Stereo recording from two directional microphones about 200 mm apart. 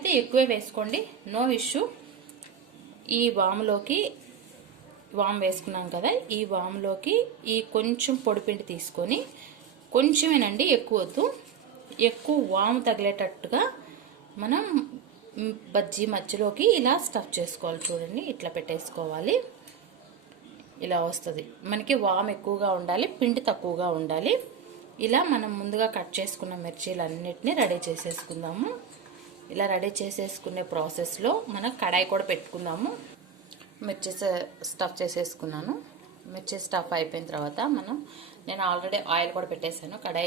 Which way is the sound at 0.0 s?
45° right (ahead or behind).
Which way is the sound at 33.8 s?
20° right (ahead or behind).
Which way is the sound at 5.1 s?
40° right (ahead or behind).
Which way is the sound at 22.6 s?
25° right (ahead or behind).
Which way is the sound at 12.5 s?
45° right (ahead or behind).